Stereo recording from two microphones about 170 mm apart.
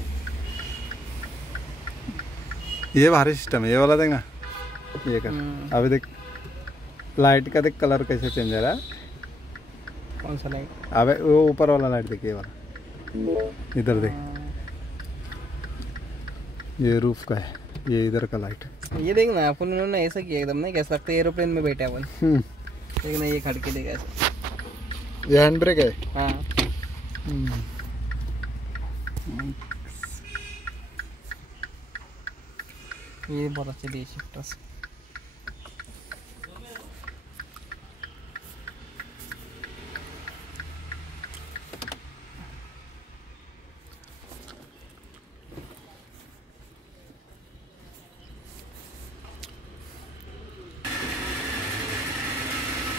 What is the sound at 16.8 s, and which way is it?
Speech, 20° left (ahead or behind).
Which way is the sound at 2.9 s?
15° left (ahead or behind).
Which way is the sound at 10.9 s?
15° left (ahead or behind).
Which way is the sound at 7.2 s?
15° left (ahead or behind).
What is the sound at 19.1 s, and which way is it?
Speech, 60° right (ahead or behind).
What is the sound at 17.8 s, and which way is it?
Speech, 20° left (ahead or behind).